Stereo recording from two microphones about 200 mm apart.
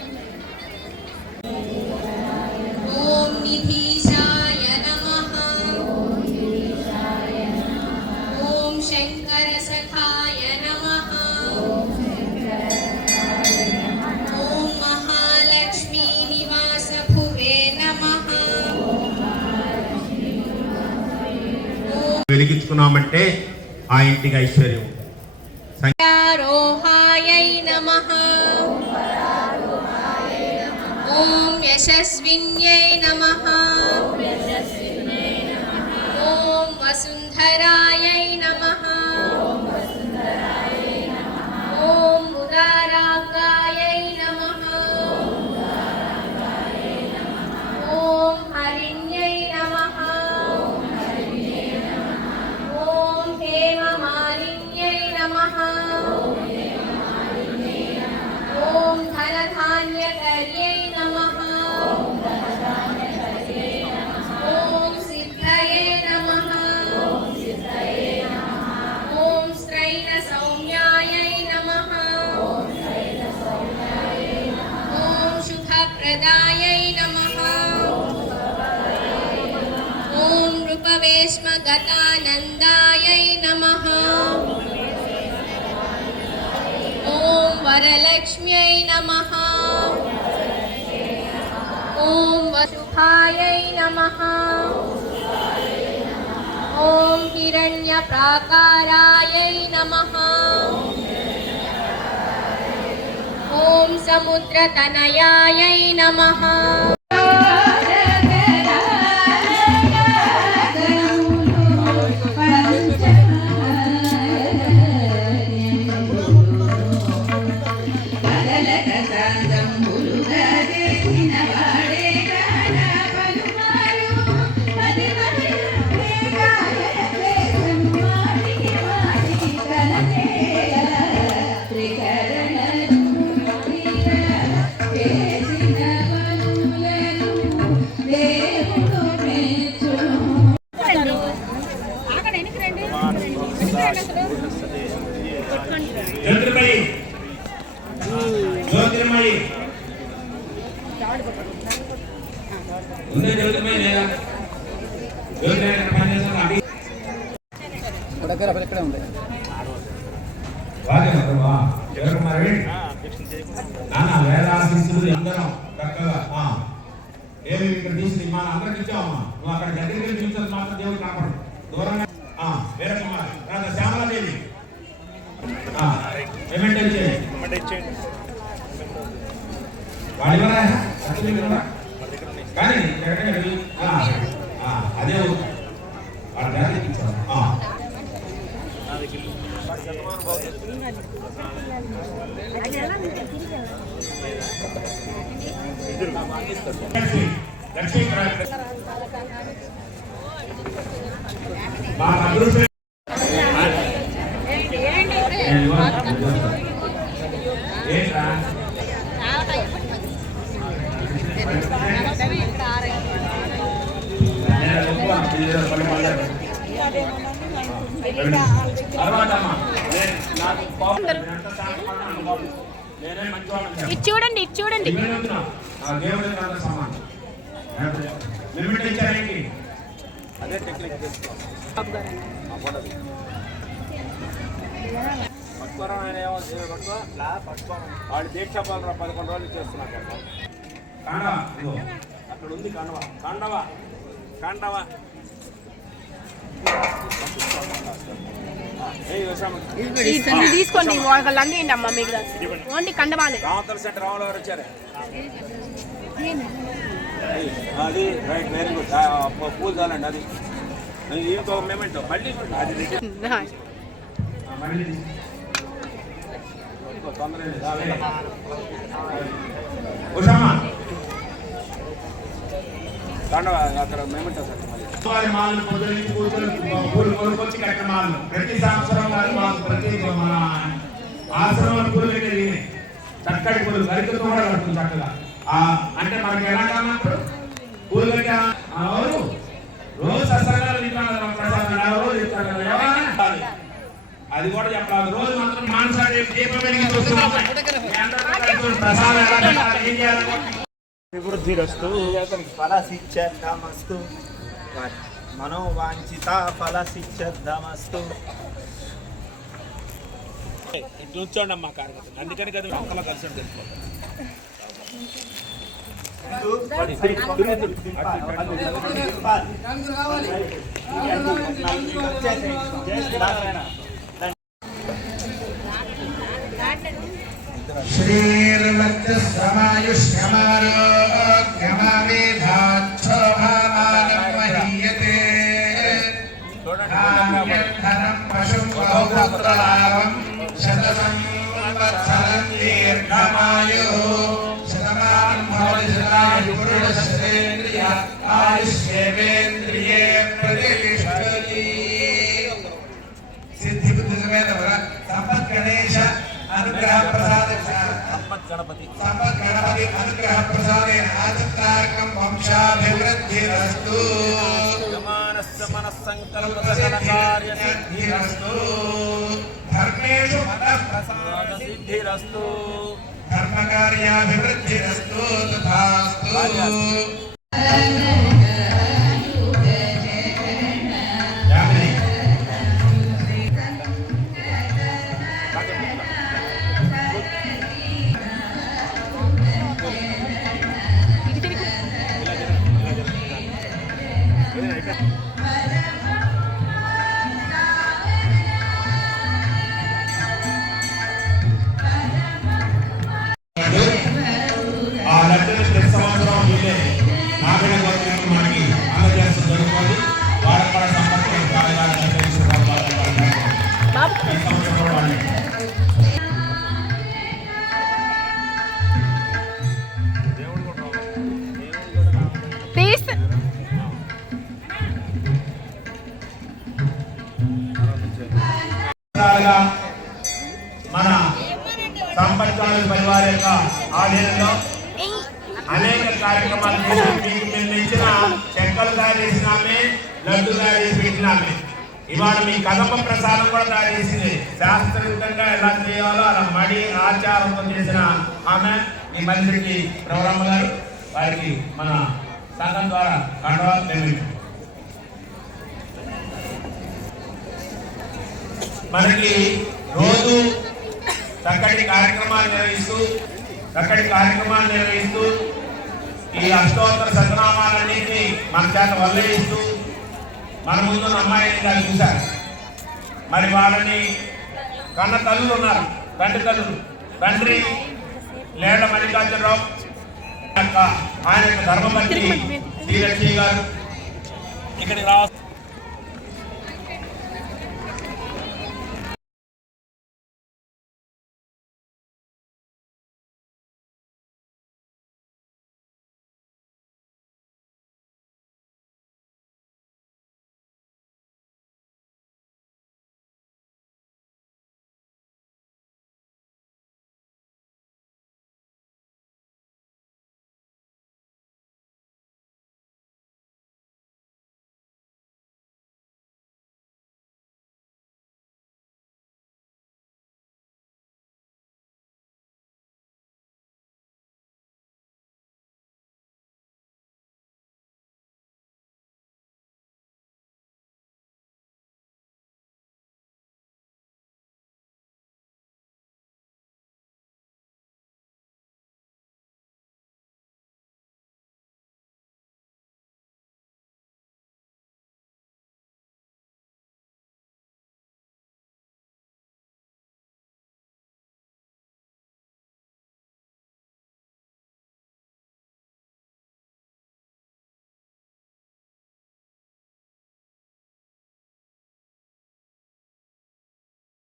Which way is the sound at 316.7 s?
15° left (ahead or behind).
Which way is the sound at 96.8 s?
15° left (ahead or behind).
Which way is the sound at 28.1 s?
40° left (ahead or behind).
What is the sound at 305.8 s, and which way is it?
Speech, centre (ahead or behind).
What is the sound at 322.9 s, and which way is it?
Speech, 15° left (ahead or behind).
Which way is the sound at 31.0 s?
60° left (ahead or behind).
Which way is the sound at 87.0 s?
25° right (ahead or behind).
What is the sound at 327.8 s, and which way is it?
Speech, 60° right (ahead or behind).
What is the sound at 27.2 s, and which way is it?
Music, 55° left (ahead or behind).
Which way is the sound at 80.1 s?
45° right (ahead or behind).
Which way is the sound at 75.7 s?
45° right (ahead or behind).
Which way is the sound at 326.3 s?
45° right (ahead or behind).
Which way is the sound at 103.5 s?
45° left (ahead or behind).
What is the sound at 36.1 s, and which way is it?
Music, 60° left (ahead or behind).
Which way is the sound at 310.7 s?
40° right (ahead or behind).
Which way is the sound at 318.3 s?
10° left (ahead or behind).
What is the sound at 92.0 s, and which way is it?
Female singing, 20° right (ahead or behind).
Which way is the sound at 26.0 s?
25° left (ahead or behind).